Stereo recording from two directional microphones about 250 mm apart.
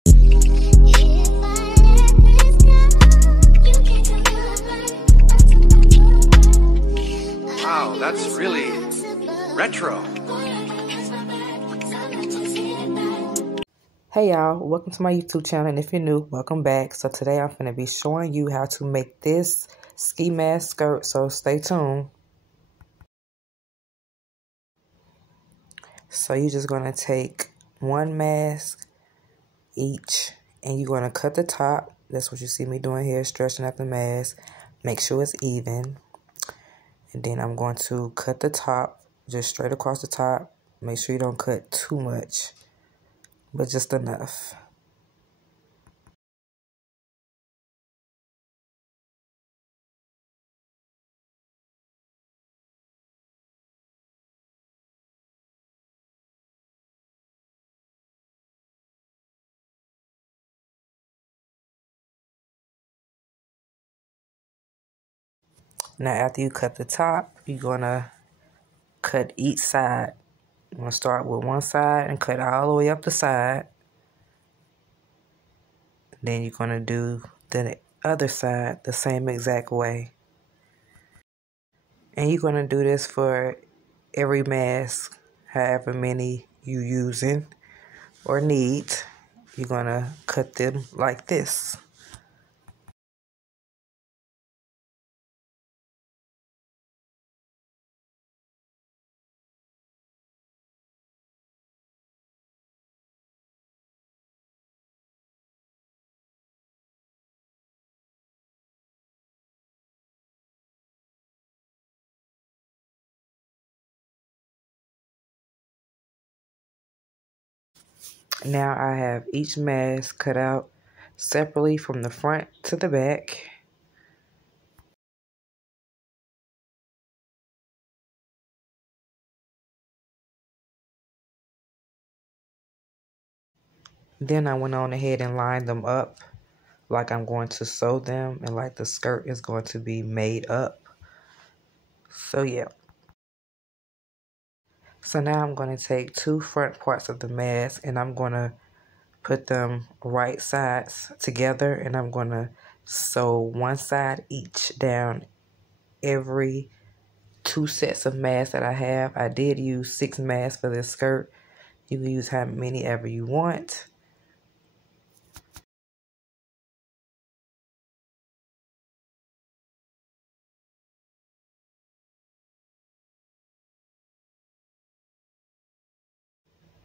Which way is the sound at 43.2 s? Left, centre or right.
Centre.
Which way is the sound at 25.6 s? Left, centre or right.
Centre.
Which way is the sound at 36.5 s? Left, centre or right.
Centre.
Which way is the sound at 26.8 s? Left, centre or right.
Centre.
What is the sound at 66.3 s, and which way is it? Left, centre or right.
Speech, centre.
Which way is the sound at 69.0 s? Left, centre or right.
Centre.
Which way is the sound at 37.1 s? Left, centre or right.
Centre.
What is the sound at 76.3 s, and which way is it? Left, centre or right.
Speech, centre.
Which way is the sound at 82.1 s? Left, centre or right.
Centre.